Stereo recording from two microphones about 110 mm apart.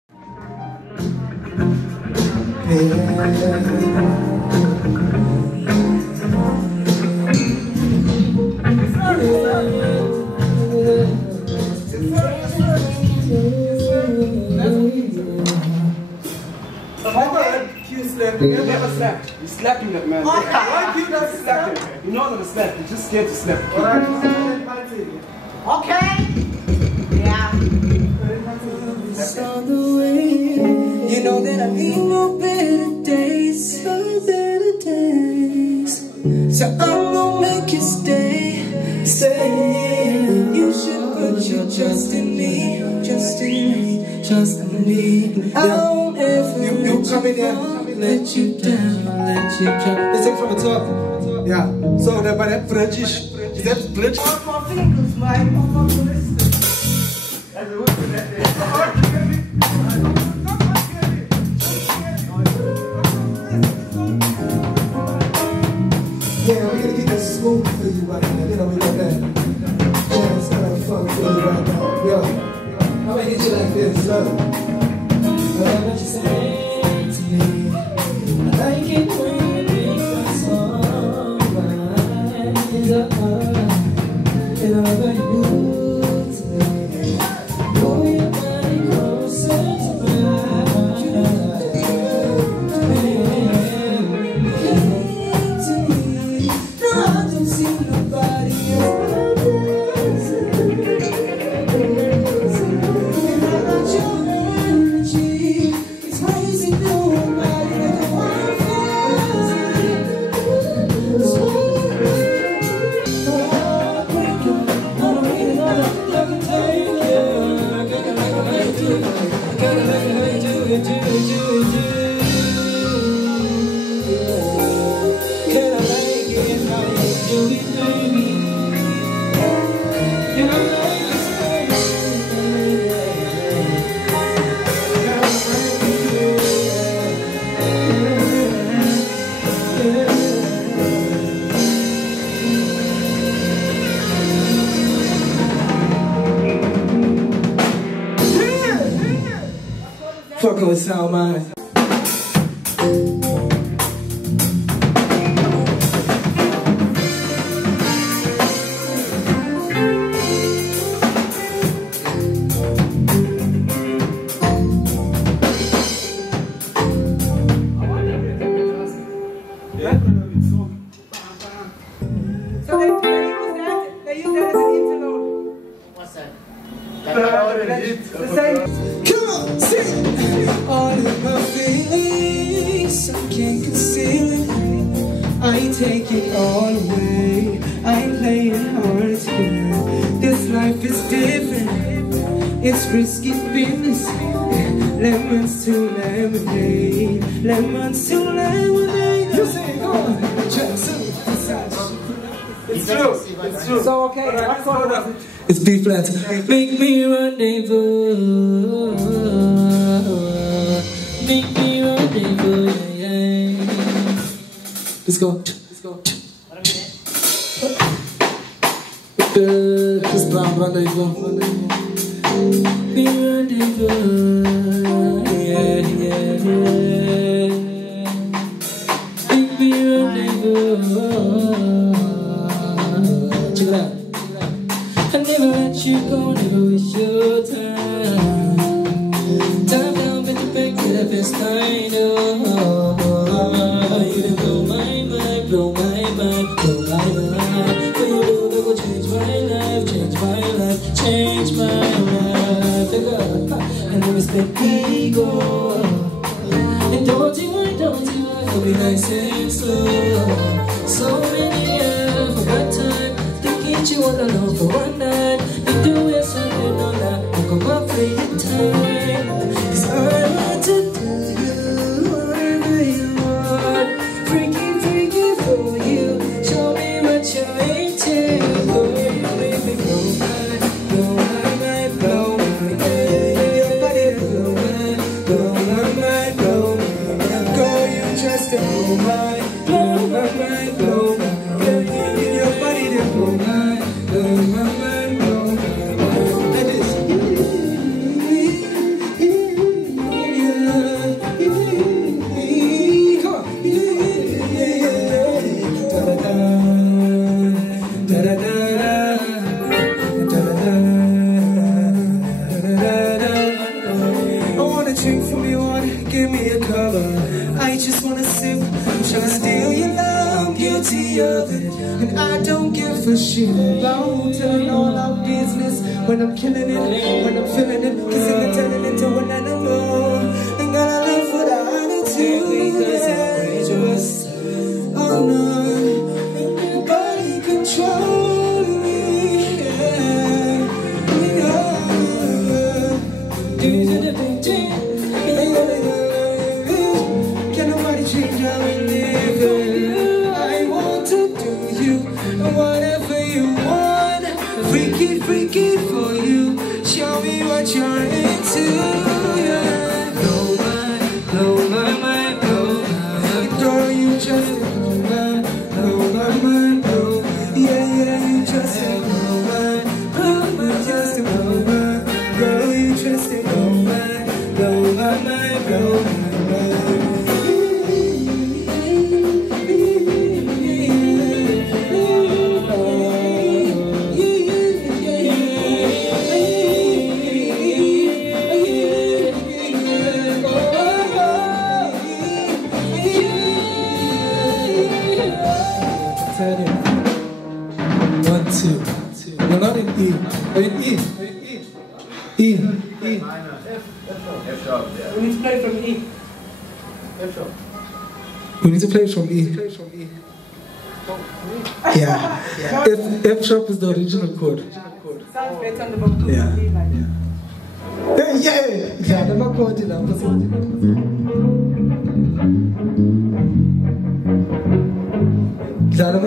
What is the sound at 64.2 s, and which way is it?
Music, 45° right (ahead or behind).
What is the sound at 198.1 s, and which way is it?
Music, 15° left (ahead or behind).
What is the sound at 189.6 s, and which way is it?
Music, 15° left (ahead or behind).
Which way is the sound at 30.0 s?
20° right (ahead or behind).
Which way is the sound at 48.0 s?
25° right (ahead or behind).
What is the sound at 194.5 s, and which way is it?
Music, 15° left (ahead or behind).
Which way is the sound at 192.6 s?
15° left (ahead or behind).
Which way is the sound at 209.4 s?
40° right (ahead or behind).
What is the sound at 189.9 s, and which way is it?
Music, 5° left (ahead or behind).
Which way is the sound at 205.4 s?
20° right (ahead or behind).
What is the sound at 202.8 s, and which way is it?
Speech, 25° left (ahead or behind).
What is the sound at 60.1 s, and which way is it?
Music, 30° right (ahead or behind).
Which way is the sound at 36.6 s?
20° right (ahead or behind).